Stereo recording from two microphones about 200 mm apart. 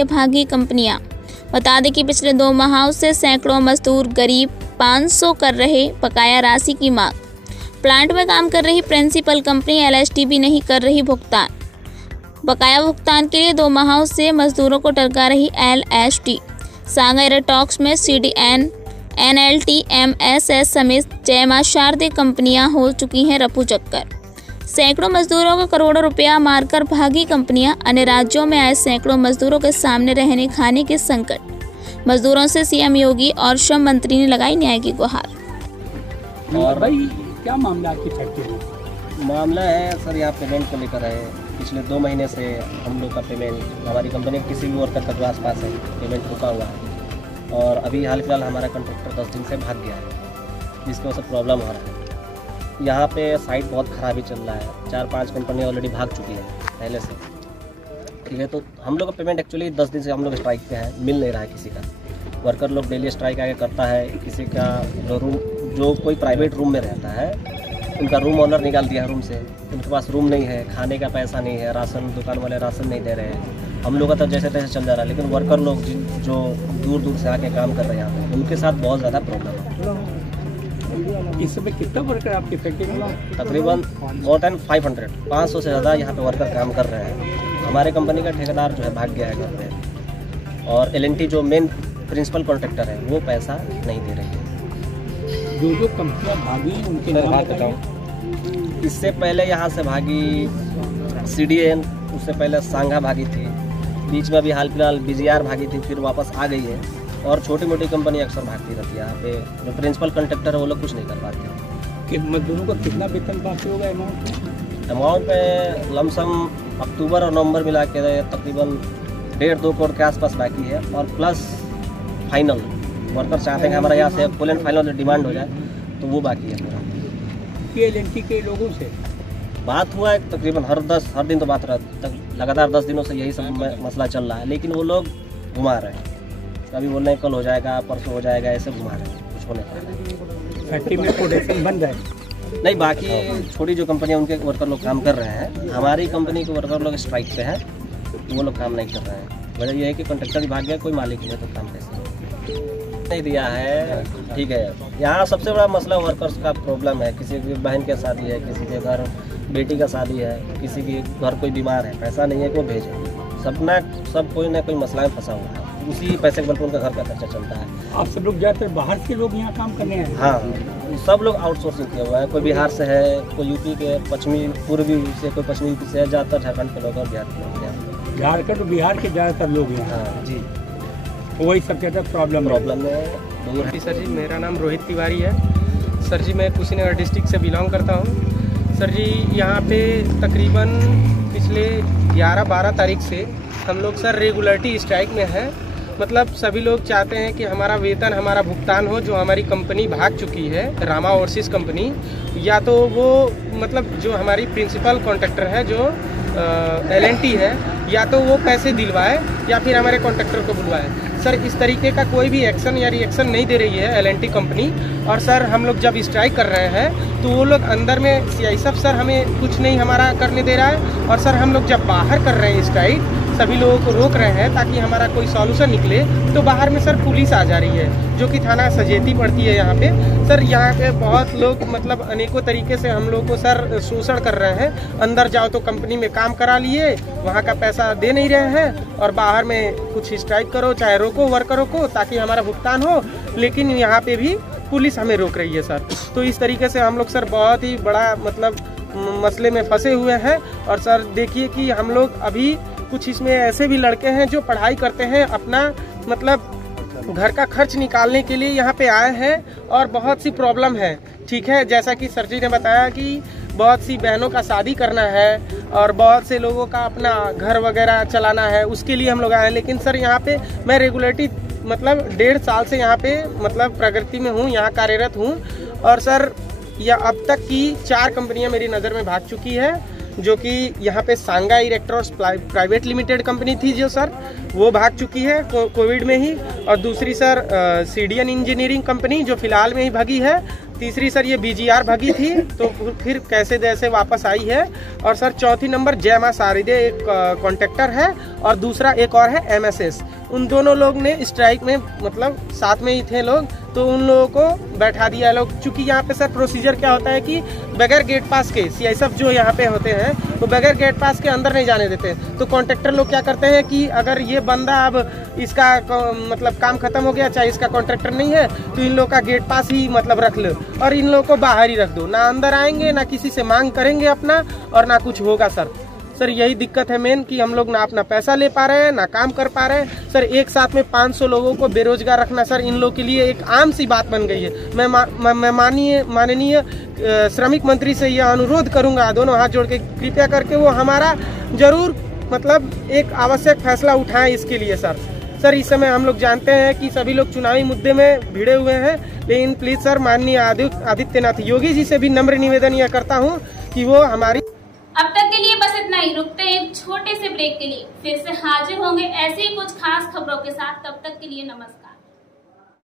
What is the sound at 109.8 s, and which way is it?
Speech, centre (ahead or behind).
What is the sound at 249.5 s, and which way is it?
Speech, centre (ahead or behind).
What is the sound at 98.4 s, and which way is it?
Speech, centre (ahead or behind).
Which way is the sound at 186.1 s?
Centre (ahead or behind).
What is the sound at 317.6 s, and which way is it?
Speech, 5° right (ahead or behind).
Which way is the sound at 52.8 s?
Centre (ahead or behind).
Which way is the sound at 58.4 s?
Centre (ahead or behind).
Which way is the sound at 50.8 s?
Centre (ahead or behind).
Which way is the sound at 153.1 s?
Centre (ahead or behind).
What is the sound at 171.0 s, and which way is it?
Speech, centre (ahead or behind).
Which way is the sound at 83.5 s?
Centre (ahead or behind).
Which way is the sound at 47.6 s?
Centre (ahead or behind).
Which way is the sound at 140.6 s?
30° left (ahead or behind).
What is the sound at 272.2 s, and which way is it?
Speech, centre (ahead or behind).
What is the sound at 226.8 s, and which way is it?
Speech, centre (ahead or behind).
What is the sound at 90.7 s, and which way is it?
Speech, centre (ahead or behind).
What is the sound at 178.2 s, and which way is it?
Speech, 30° left (ahead or behind).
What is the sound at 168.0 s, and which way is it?
Speech, 35° left (ahead or behind).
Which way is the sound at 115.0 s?
Centre (ahead or behind).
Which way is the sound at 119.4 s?
Centre (ahead or behind).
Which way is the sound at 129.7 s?
Centre (ahead or behind).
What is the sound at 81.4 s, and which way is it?
Speech, 25° left (ahead or behind).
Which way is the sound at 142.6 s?
Centre (ahead or behind).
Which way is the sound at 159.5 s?
Centre (ahead or behind).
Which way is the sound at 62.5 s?
Centre (ahead or behind).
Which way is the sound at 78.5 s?
Centre (ahead or behind).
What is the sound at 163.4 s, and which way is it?
Speech, centre (ahead or behind).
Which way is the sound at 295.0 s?
5° right (ahead or behind).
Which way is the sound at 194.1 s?
5° right (ahead or behind).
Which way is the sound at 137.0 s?
Centre (ahead or behind).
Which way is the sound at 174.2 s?
Centre (ahead or behind).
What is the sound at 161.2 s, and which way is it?
Speech, centre (ahead or behind).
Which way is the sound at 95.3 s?
45° right (ahead or behind).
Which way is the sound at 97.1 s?
50° left (ahead or behind).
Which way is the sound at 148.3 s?
5° left (ahead or behind).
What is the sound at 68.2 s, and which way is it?
Speech, 5° left (ahead or behind).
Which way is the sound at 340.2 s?
Centre (ahead or behind).